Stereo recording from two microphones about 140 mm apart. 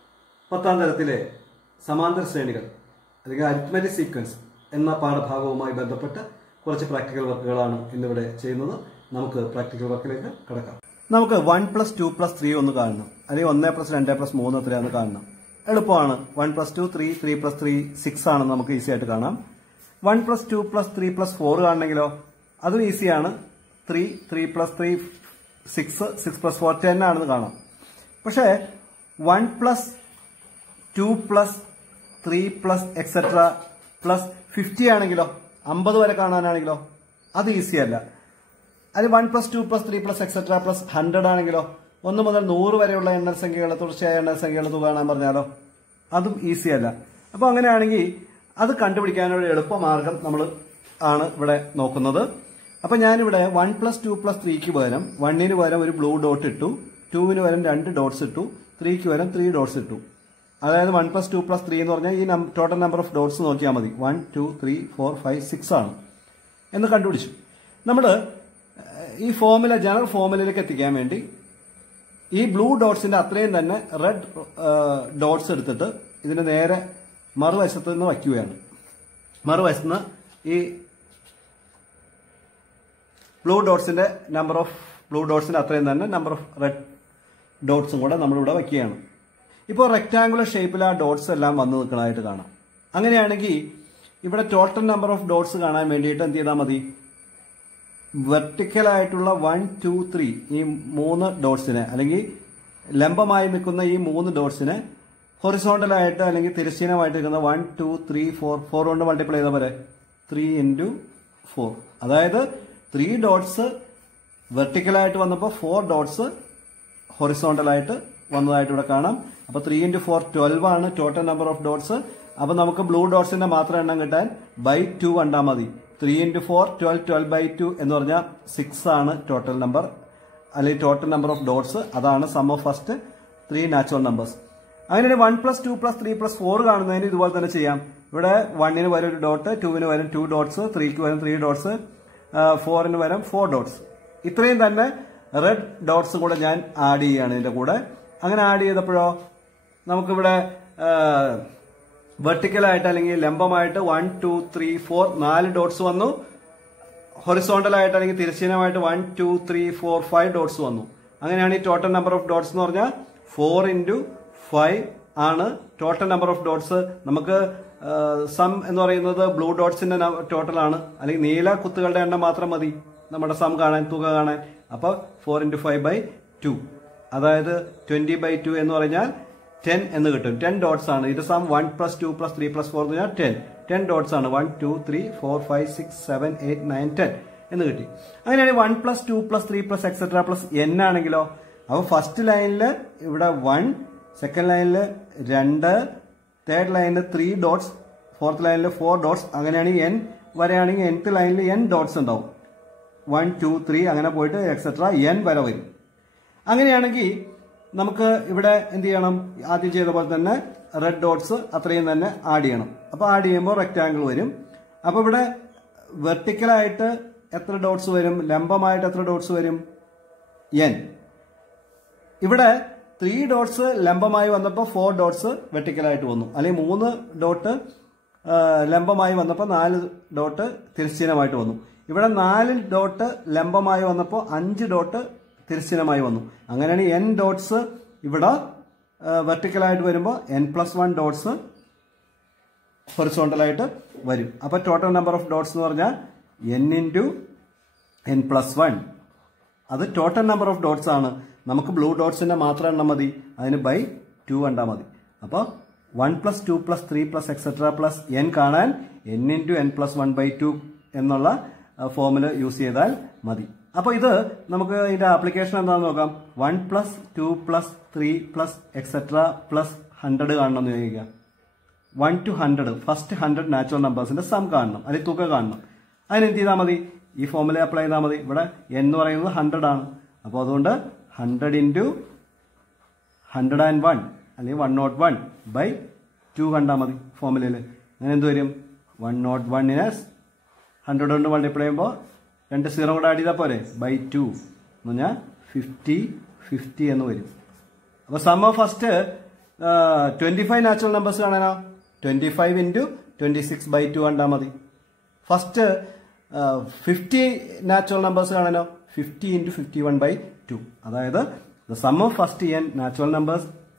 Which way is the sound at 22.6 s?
15° left (ahead or behind).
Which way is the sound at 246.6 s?
20° left (ahead or behind).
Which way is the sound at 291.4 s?
10° left (ahead or behind).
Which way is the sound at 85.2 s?
Centre (ahead or behind).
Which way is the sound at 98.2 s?
35° left (ahead or behind).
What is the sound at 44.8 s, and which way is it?
A man's voice, 35° left (ahead or behind).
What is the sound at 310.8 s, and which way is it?
Speech, 15° left (ahead or behind).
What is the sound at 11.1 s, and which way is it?
A man's voice, 25° left (ahead or behind).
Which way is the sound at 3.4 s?
5° left (ahead or behind).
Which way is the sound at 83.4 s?
20° left (ahead or behind).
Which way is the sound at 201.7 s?
25° left (ahead or behind).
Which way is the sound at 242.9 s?
45° left (ahead or behind).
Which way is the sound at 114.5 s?
40° left (ahead or behind).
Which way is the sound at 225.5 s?
45° left (ahead or behind).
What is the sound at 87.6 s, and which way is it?
A man's voice, 50° left (ahead or behind).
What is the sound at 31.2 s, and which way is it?
A man's voice, 15° left (ahead or behind).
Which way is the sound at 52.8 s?
25° left (ahead or behind).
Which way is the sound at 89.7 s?
35° left (ahead or behind).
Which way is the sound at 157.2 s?
Centre (ahead or behind).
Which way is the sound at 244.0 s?
25° left (ahead or behind).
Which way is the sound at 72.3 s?
35° left (ahead or behind).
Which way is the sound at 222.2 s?
30° left (ahead or behind).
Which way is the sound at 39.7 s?
40° left (ahead or behind).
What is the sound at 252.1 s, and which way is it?
A man's voice, 40° left (ahead or behind).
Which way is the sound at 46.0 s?
15° left (ahead or behind).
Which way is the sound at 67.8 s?
40° left (ahead or behind).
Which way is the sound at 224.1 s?
35° left (ahead or behind).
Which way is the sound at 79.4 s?
5° left (ahead or behind).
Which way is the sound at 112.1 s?
35° left (ahead or behind).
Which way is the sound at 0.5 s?
5° left (ahead or behind).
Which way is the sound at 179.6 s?
Centre (ahead or behind).